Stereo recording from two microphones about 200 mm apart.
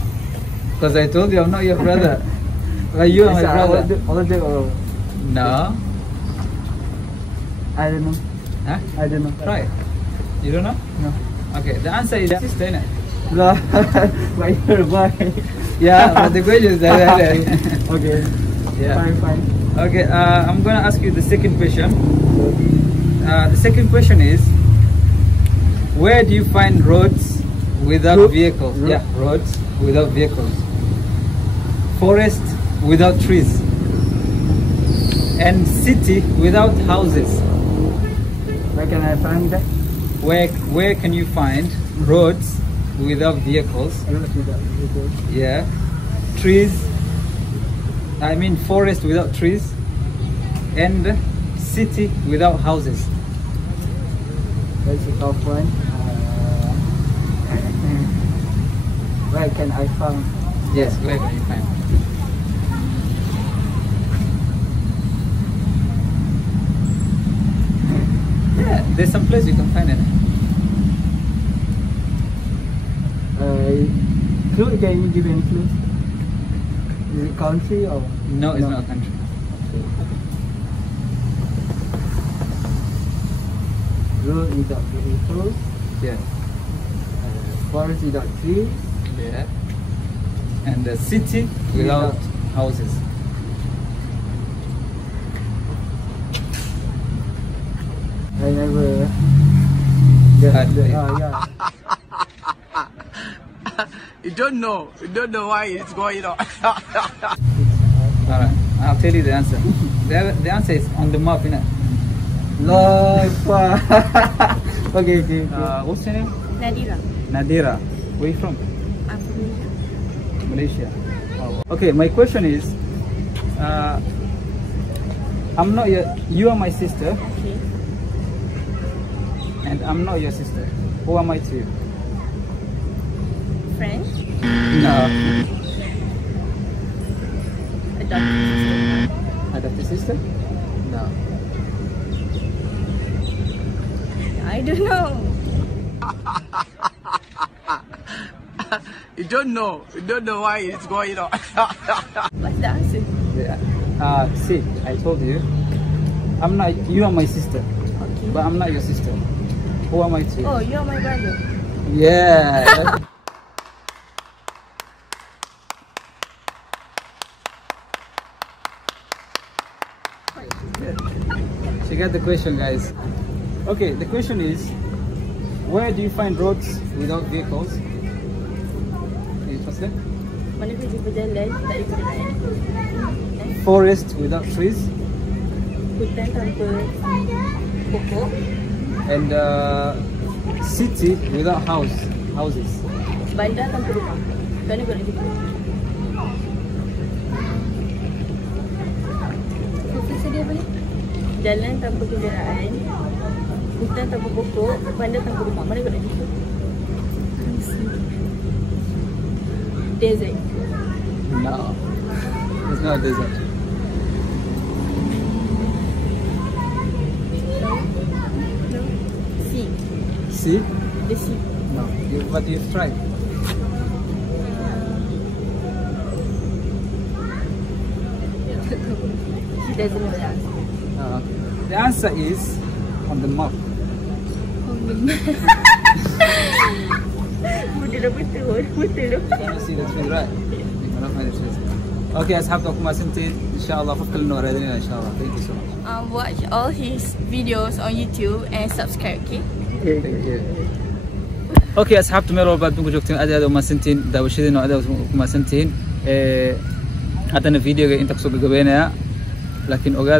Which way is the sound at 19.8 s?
5° left (ahead or behind).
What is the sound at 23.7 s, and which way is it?
Speech, 10° left (ahead or behind).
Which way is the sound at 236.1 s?
Centre (ahead or behind).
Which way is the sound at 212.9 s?
20° right (ahead or behind).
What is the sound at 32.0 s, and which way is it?
Speech, centre (ahead or behind).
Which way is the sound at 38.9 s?
15° right (ahead or behind).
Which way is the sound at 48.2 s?
5° left (ahead or behind).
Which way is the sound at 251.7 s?
5° right (ahead or behind).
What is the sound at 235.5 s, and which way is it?
Chuckle, 10° left (ahead or behind).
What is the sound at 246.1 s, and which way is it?
Speech, 5° left (ahead or behind).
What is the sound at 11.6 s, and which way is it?
Speech, 5° left (ahead or behind).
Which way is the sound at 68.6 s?
5° left (ahead or behind).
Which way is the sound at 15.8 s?
10° left (ahead or behind).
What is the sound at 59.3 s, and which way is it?
Speech, 15° right (ahead or behind).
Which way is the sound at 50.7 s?
5° left (ahead or behind).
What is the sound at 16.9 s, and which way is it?
A man's voice, 15° right (ahead or behind).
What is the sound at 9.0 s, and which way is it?
A man's voice, 15° right (ahead or behind).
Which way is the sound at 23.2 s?
5° left (ahead or behind).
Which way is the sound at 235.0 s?
Centre (ahead or behind).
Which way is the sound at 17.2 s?
5° left (ahead or behind).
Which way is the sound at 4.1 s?
10° right (ahead or behind).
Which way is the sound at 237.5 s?
5° left (ahead or behind).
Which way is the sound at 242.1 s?
15° right (ahead or behind).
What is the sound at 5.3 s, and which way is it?
Speech, 5° left (ahead or behind).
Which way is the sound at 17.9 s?
10° right (ahead or behind).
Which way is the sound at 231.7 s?
15° right (ahead or behind).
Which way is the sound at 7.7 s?
15° right (ahead or behind).